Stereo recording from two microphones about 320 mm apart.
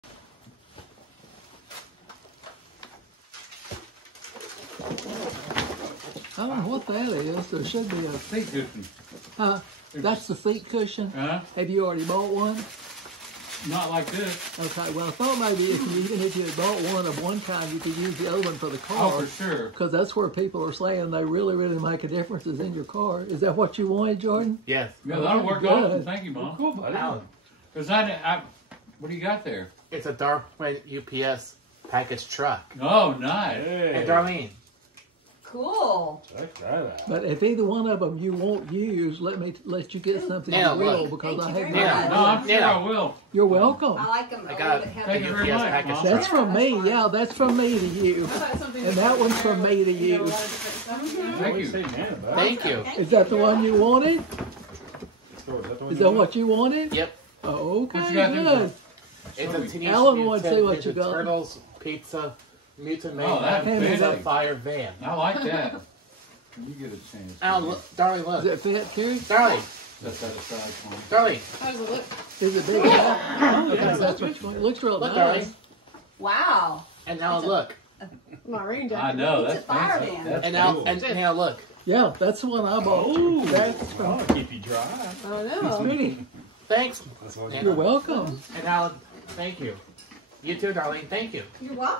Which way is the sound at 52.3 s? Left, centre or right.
Centre.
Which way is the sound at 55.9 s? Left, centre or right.
Centre.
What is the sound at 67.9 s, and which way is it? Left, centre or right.
Speech, centre.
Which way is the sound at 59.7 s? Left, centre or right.
Centre.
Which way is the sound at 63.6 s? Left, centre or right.
Centre.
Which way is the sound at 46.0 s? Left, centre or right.
Centre.